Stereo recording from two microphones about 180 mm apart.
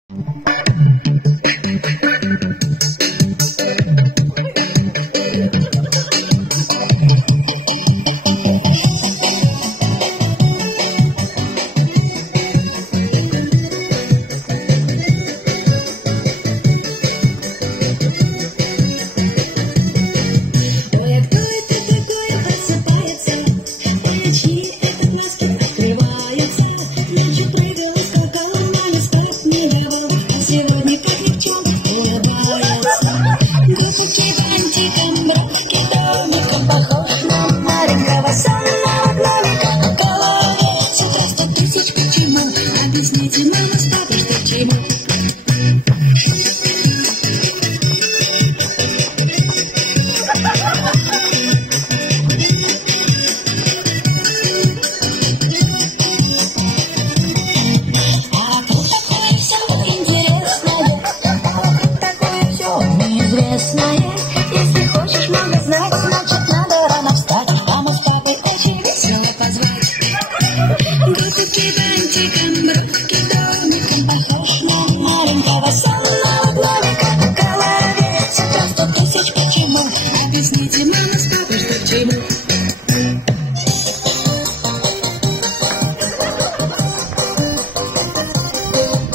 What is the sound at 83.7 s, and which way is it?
Music, 30° right (ahead or behind).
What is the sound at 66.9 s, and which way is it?
Music, 25° right (ahead or behind).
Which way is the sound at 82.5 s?
50° right (ahead or behind).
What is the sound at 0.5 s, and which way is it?
Music, 55° right (ahead or behind).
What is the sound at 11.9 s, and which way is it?
Music, 55° right (ahead or behind).